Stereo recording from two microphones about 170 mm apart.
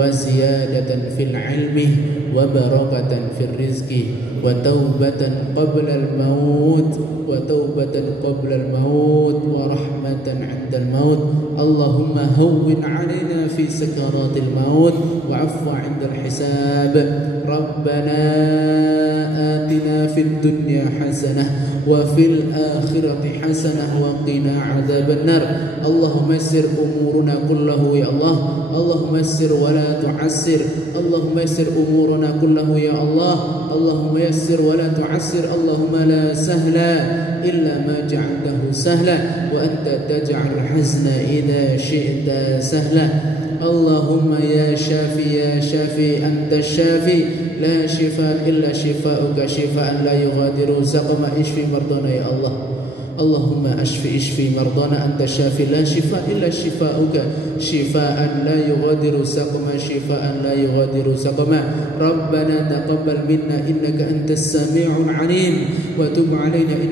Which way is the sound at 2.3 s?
80° left.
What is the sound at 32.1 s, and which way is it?
A man's voice, 80° left.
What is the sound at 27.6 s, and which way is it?
A man's voice, 80° left.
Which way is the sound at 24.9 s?
80° left.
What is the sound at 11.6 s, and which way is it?
A man's voice, 75° left (ahead or behind).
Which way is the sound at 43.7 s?
80° left.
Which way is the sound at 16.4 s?
80° left.